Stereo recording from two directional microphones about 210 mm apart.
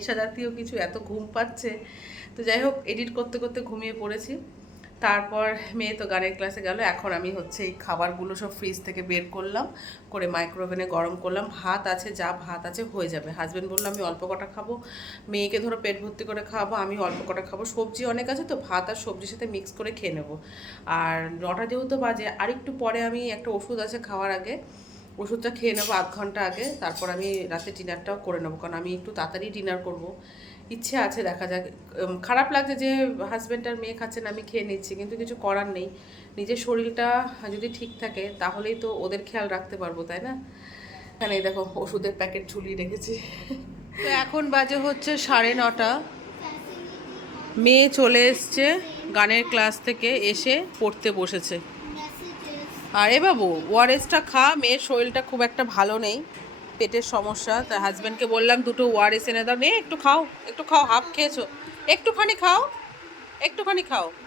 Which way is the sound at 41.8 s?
20° right (ahead or behind).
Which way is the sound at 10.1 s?
Centre (ahead or behind).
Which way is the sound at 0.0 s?
5° right (ahead or behind).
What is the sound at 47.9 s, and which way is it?
Speech, 15° right (ahead or behind).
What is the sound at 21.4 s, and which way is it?
A woman's voice, 5° right (ahead or behind).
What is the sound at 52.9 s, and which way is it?
Speech, centre (ahead or behind).